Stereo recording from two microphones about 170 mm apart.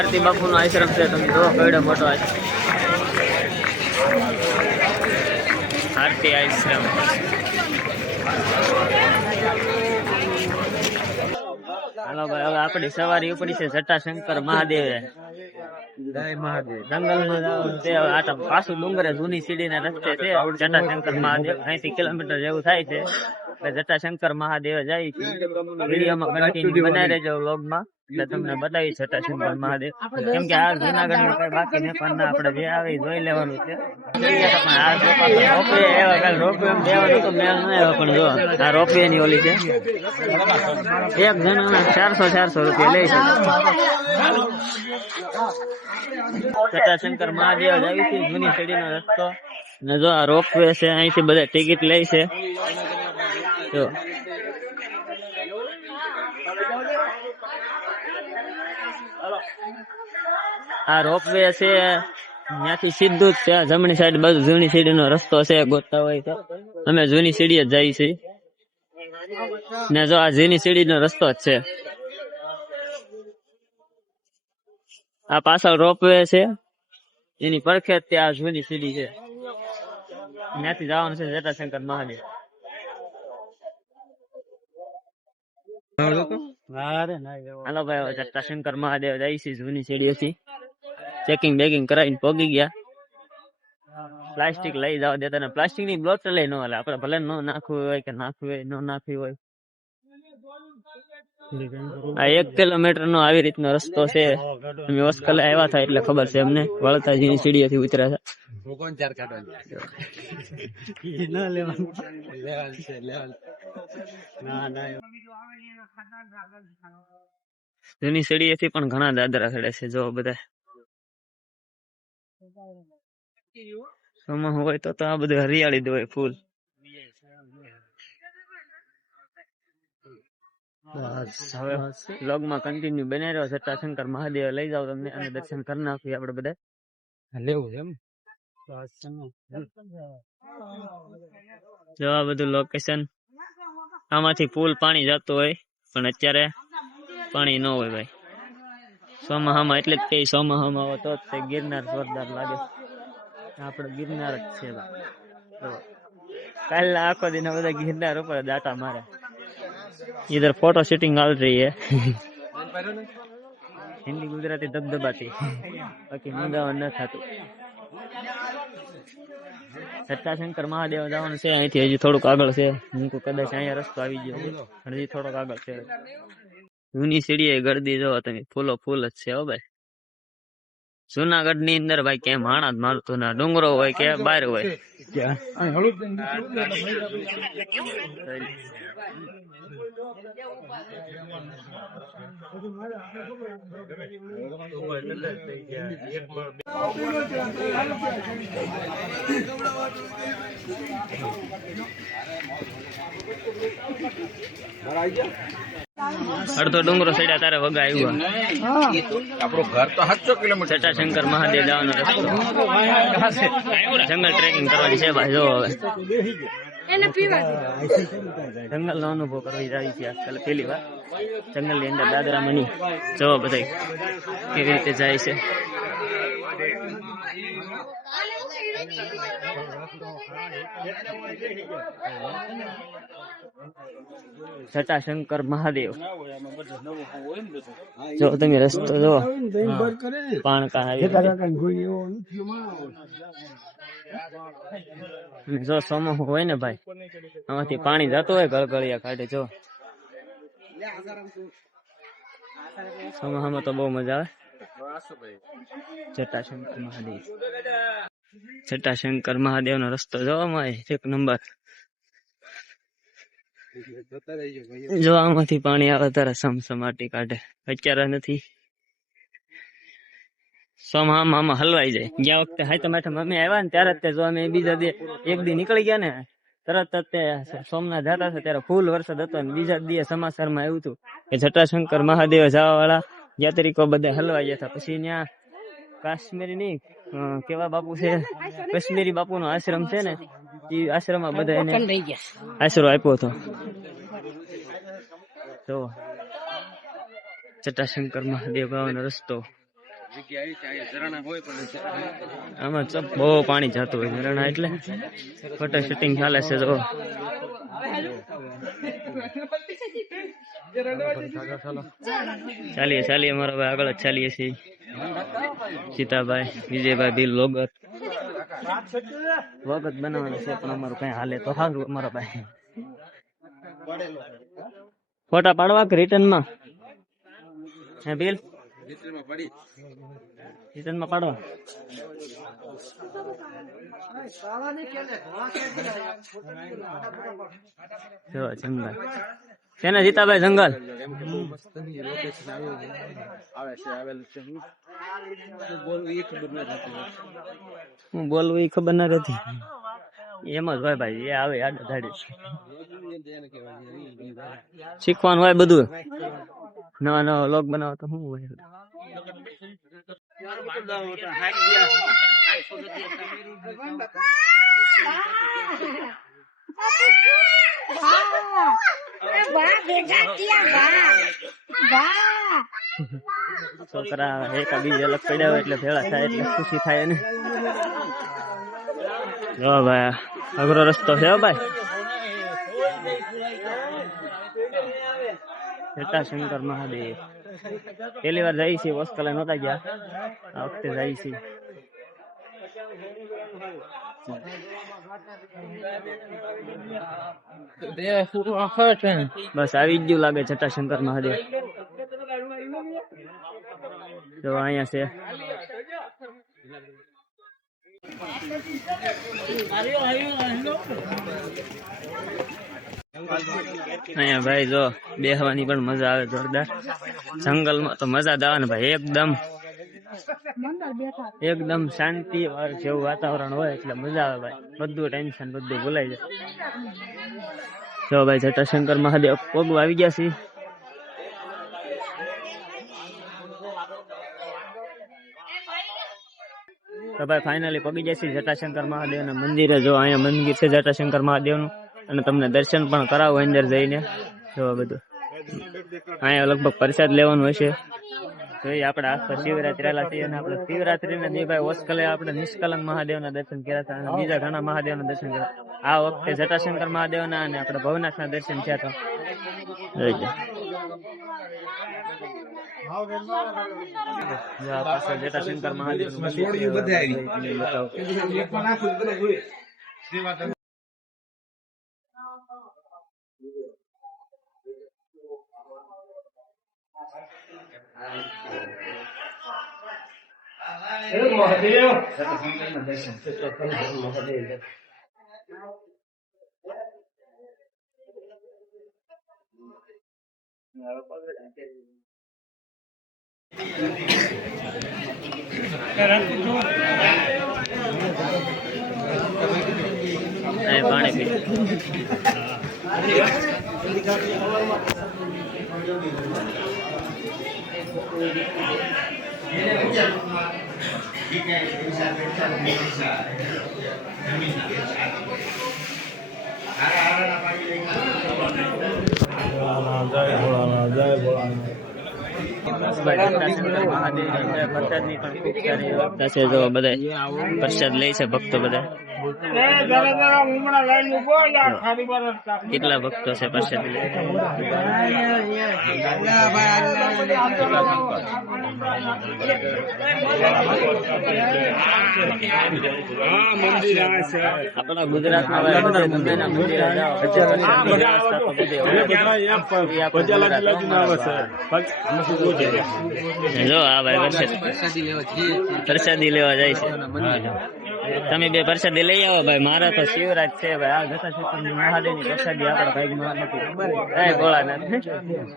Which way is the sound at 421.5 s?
Centre (ahead or behind).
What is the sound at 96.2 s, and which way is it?
A man's voice, 10° right (ahead or behind).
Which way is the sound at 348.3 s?
25° right (ahead or behind).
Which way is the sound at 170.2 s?
15° right (ahead or behind).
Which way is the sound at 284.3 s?
Centre (ahead or behind).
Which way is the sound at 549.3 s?
35° right (ahead or behind).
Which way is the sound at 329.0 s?
85° left.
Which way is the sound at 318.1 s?
Centre (ahead or behind).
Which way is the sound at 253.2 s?
Centre (ahead or behind).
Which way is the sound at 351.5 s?
20° right (ahead or behind).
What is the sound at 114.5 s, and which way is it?
Speech, 80° left.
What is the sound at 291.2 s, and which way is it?
A man's voice, centre (ahead or behind).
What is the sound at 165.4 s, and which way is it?
A man's voice, 10° right (ahead or behind).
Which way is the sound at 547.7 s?
20° right (ahead or behind).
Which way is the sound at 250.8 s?
90° right.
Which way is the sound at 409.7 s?
90° right.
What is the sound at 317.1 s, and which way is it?
Speech, 20° right (ahead or behind).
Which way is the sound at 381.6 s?
Centre (ahead or behind).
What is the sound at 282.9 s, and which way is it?
A man's voice, 20° left (ahead or behind).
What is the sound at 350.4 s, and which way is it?
Speech, centre (ahead or behind).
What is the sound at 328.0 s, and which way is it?
A man's voice, centre (ahead or behind).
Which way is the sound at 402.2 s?
45° right (ahead or behind).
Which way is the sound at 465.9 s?
20° right (ahead or behind).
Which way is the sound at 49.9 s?
Centre (ahead or behind).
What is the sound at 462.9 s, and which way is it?
A man's voice, centre (ahead or behind).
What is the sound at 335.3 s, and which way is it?
A man's voice, 35° right (ahead or behind).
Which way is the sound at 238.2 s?
20° right (ahead or behind).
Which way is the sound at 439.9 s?
15° left (ahead or behind).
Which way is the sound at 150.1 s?
40° right (ahead or behind).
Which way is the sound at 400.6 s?
5° right (ahead or behind).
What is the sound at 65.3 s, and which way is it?
A man's voice, centre (ahead or behind).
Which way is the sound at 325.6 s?
15° left (ahead or behind).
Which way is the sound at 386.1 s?
5° right (ahead or behind).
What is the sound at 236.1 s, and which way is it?
Speech, 20° right (ahead or behind).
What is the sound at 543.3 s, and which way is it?
A man's voice, 60° right (ahead or behind).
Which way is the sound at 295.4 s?
Centre (ahead or behind).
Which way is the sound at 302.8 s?
Centre (ahead or behind).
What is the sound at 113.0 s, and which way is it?
A man's voice, 75° left (ahead or behind).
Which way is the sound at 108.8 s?
60° right (ahead or behind).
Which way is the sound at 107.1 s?
25° left (ahead or behind).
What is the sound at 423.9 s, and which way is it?
A man's voice, centre (ahead or behind).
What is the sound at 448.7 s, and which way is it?
A man's voice, centre (ahead or behind).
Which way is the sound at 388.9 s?
15° right (ahead or behind).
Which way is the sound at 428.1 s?
15° right (ahead or behind).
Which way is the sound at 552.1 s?
Centre (ahead or behind).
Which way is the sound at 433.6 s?
Centre (ahead or behind).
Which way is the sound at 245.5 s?
15° right (ahead or behind).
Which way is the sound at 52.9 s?
65° left (ahead or behind).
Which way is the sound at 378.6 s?
Centre (ahead or behind).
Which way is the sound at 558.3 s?
Centre (ahead or behind).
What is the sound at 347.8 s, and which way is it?
Speech, centre (ahead or behind).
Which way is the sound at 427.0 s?
Centre (ahead or behind).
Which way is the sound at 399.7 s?
5° right (ahead or behind).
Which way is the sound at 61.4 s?
10° right (ahead or behind).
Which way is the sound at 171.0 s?
Centre (ahead or behind).